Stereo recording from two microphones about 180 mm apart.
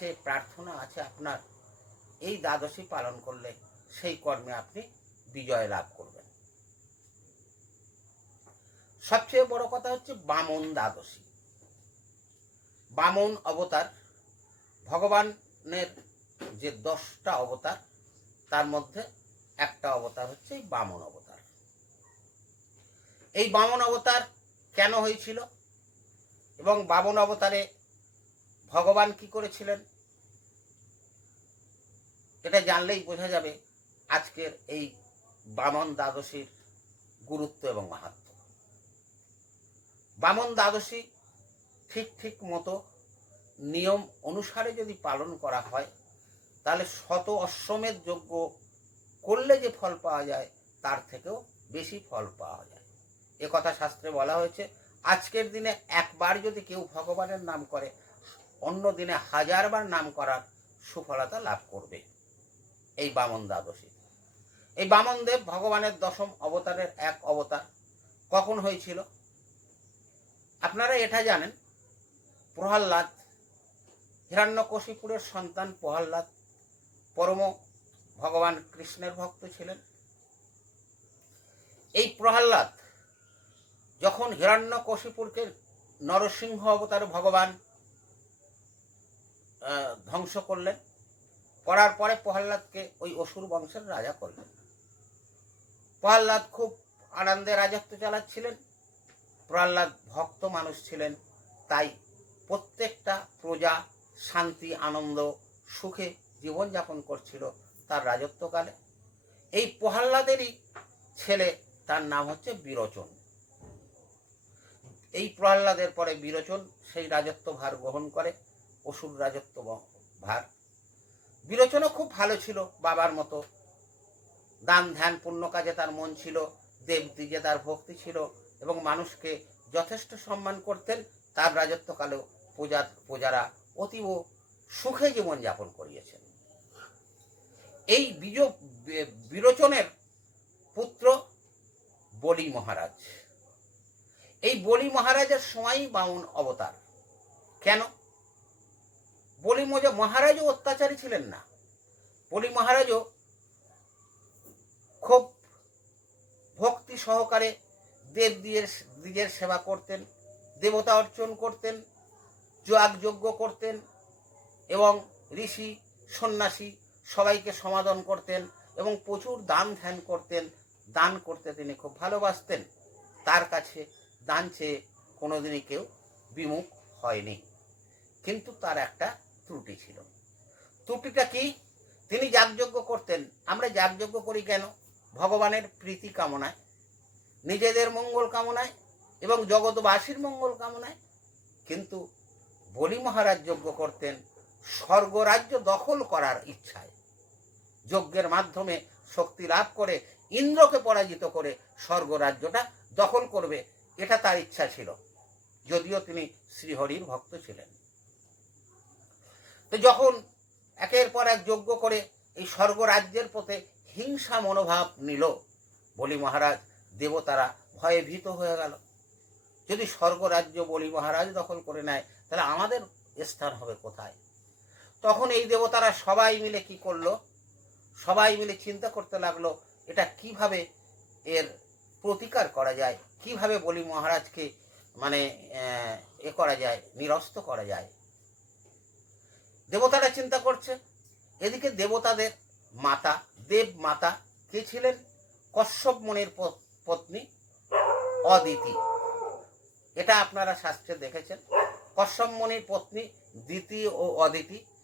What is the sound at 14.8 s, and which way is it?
A man's voice, 10° right (ahead or behind).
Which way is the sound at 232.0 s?
15° right (ahead or behind).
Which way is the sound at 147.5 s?
10° right (ahead or behind).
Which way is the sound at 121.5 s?
15° right (ahead or behind).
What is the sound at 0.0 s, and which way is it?
A man's voice, 10° right (ahead or behind).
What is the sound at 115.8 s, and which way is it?
A man's voice, 15° right (ahead or behind).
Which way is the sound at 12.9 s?
15° right (ahead or behind).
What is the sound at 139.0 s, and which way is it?
Speech, 15° right (ahead or behind).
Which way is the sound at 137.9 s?
10° right (ahead or behind).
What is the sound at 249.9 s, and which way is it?
A man's voice, 15° right (ahead or behind).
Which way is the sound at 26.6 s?
15° right (ahead or behind).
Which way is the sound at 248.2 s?
15° right (ahead or behind).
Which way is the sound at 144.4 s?
15° right (ahead or behind).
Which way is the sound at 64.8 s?
15° right (ahead or behind).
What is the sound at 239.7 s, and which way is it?
A man's voice, 15° right (ahead or behind).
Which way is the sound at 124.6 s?
10° right (ahead or behind).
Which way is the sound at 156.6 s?
15° right (ahead or behind).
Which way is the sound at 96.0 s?
15° right (ahead or behind).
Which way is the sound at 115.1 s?
15° right (ahead or behind).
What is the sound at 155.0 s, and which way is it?
Speech, 10° right (ahead or behind).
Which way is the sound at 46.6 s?
15° right (ahead or behind).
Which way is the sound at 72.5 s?
15° right (ahead or behind).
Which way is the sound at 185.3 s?
15° right (ahead or behind).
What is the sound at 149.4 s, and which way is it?
Speech, 15° right (ahead or behind).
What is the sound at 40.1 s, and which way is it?
Speech, 15° right (ahead or behind).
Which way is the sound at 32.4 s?
15° right (ahead or behind).